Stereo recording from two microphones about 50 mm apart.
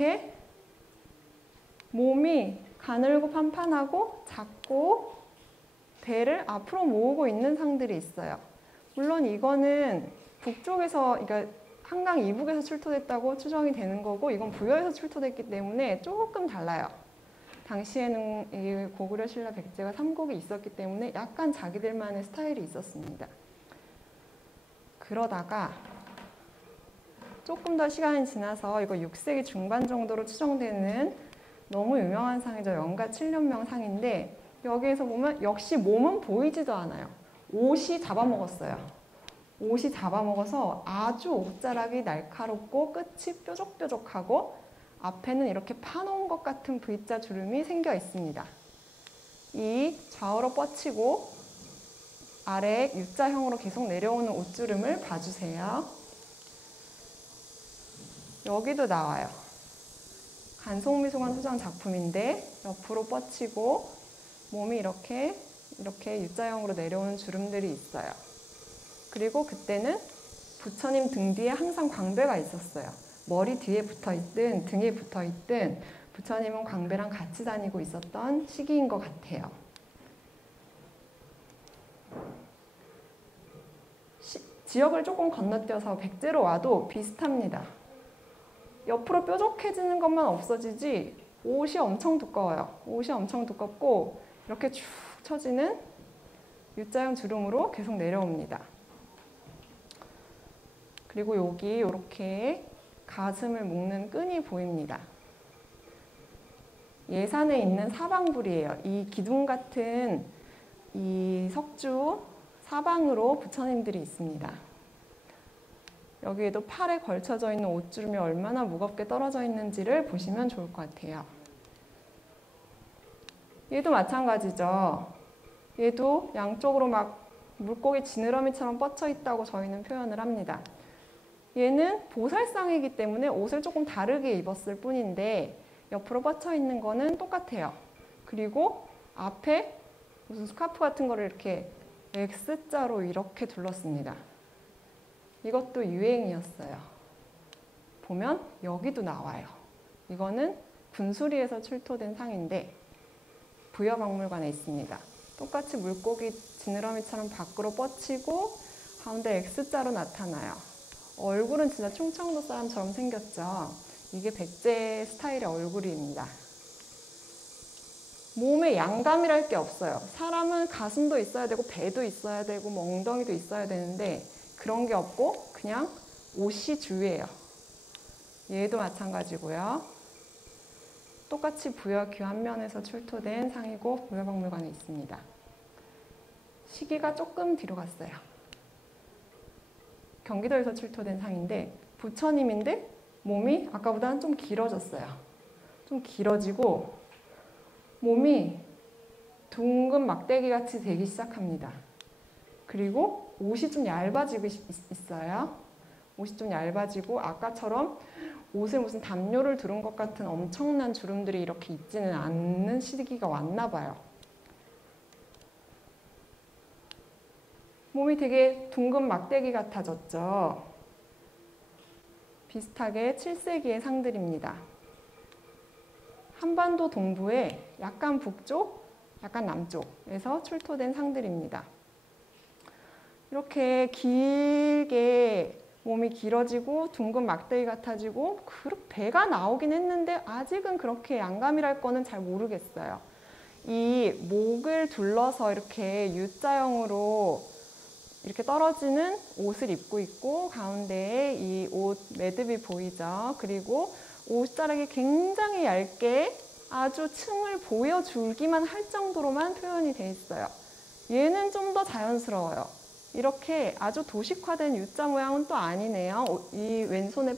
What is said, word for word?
몸이 가늘고 판판하고 작고 배를 앞으로 모으고 있는 상들이 있어요. 물론 이거는 북쪽에서, 그러니까 한강 이북에서 출토됐다고 추정이 되는 거고, 이건 부여에서 출토됐기 때문에 조금 달라요. 당시에는 이 고구려 신라 백제가 삼국이 있었기 때문에 약간 자기들만의 스타일이 있었습니다. 그러다가 조금 더 시간이 지나서 이거 육 세기 중반 정도로 추정되는 너무 유명한 상이죠. 영가 칠년명 상인데, 여기에서 보면 역시 몸은 보이지도 않아요. 옷이 잡아먹었어요. 옷이 잡아먹어서 아주 옷자락이 날카롭고 끝이 뾰족뾰족하고 앞에는 이렇게 파놓은 것 같은 V자 주름이 생겨 있습니다. 이 좌우로 뻗치고 아래 U자형으로 계속 내려오는 옷주름을 봐주세요. 여기도 나와요. 간송미소관 소장 작품인데 옆으로 뻗치고 몸이 이렇게 이렇게 U자형으로 내려오는 주름들이 있어요. 그리고 그때는 부처님 등 뒤에 항상 광배가 있었어요. 머리 뒤에 붙어있든 등에 붙어있든 부처님은 광배랑 같이 다니고 있었던 시기인 것 같아요. 시, 지역을 조금 건너뛰어서 백제로 와도 비슷합니다. 옆으로 뾰족해지는 것만 없어지지 옷이 엄청 두꺼워요. 옷이 엄청 두껍고 이렇게 쭉 처지는 U자형 주름으로 계속 내려옵니다. 그리고 여기 이렇게 가슴을 묶는 끈이 보입니다. 예산에 있는 사방불이에요. 이 기둥 같은 이 석주 사방으로 부처님들이 있습니다. 여기에도 팔에 걸쳐져 있는 옷주름이 얼마나 무겁게 떨어져 있는지를 보시면 좋을 것 같아요. 얘도 마찬가지죠. 얘도 양쪽으로 막 물고기 지느러미처럼 뻗쳐 있다고 저희는 표현을 합니다. 얘는 보살상이기 때문에 옷을 조금 다르게 입었을 뿐인데 옆으로 뻗쳐 있는 거는 똑같아요. 그리고 앞에 무슨 스카프 같은 거를 이렇게 X자로 이렇게 둘렀습니다. 이것도 유행이었어요. 보면 여기도 나와요. 이거는 군수리에서 출토된 상인데 부여박물관에 있습니다. 똑같이 물고기 지느러미처럼 밖으로 뻗치고 가운데 X자로 나타나요. 얼굴은 진짜 충청도 사람처럼 생겼죠. 이게 백제 스타일의 얼굴입니다. 몸에 양감이랄 게 없어요. 사람은 가슴도 있어야 되고 배도 있어야 되고 뭐 엉덩이도 있어야 되는데 그런 게 없고 그냥 옷이 주예요. 얘도 마찬가지고요. 똑같이 부여 귀환면에서 출토된 상이고 부여박물관에 있습니다. 시기가 조금 뒤로 갔어요. 경기도에서 출토된 상인데 부처님인데 몸이 아까보다는 좀 길어졌어요. 좀 길어지고 몸이 둥근 막대기같이 되기 시작합니다. 그리고 옷이 좀 얇아지고 있어요. 옷이 좀 얇아지고 아까처럼 옷에 무슨 담요를 두른 것 같은 엄청난 주름들이 이렇게 있지는 않는 시기가 왔나 봐요. 몸이 되게 둥근 막대기 같아졌죠. 비슷하게 칠 세기의 상들입니다. 한반도 동부의 약간 북쪽, 약간 남쪽에서 출토된 상들입니다. 이렇게 길게 몸이 길어지고 둥근 막대기 같아지고 배가 나오긴 했는데 아직은 그렇게 양감이랄 거는 잘 모르겠어요. 이 목을 둘러서 이렇게 U자형으로 이렇게 떨어지는 옷을 입고 있고 가운데에 이 옷 매듭이 보이죠. 그리고 옷자락이 굉장히 얇게 아주 층을 보여주기만 할 정도로만 표현이 돼 있어요. 얘는 좀 더 자연스러워요. 이렇게 아주 도식화된 U자 모양은 또 아니네요. 이 왼손에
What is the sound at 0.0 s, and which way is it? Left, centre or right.
A woman's voice, centre.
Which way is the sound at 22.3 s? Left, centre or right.
Centre.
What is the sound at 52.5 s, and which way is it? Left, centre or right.
A woman's voice, centre.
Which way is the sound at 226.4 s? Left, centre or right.
Centre.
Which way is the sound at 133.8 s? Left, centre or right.
Centre.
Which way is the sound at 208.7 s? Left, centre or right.
Centre.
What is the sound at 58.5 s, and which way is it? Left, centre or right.
A woman's voice, centre.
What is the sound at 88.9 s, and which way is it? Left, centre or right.
A woman's voice, centre.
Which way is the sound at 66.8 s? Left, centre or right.
Centre.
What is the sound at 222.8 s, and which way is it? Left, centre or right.
A woman's voice, centre.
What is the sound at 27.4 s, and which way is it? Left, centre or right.
A woman's voice, centre.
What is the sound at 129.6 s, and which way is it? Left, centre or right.
Speech, right.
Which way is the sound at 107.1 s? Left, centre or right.
Centre.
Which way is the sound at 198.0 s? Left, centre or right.
Centre.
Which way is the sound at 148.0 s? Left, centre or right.
Centre.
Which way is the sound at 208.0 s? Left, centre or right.
Centre.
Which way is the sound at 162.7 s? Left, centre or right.
Centre.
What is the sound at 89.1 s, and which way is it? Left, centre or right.
A woman's voice, centre.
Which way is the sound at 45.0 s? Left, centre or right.
Centre.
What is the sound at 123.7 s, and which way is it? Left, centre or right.
A woman's voice, centre.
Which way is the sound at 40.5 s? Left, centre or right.
Centre.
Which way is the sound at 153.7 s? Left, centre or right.
Centre.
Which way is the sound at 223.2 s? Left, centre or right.
Centre.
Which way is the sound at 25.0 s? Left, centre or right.
Centre.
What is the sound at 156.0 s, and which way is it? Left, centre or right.
Speech, centre.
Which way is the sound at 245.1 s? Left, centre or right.
Centre.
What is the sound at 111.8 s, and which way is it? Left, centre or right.
A woman's voice, centre.